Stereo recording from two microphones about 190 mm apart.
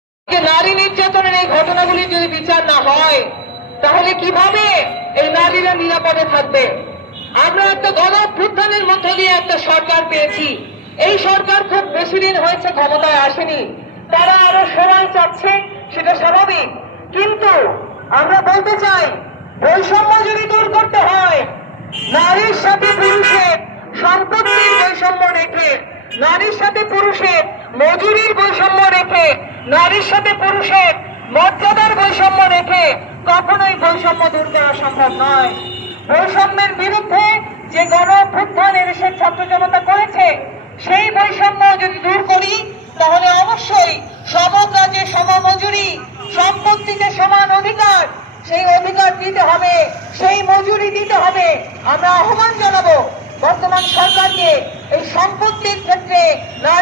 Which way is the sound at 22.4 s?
90° left.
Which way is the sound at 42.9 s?
30° left (ahead or behind).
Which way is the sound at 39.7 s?
65° left (ahead or behind).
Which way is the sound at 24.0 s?
70° left (ahead or behind).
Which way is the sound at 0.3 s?
55° left (ahead or behind).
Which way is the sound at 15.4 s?
85° left.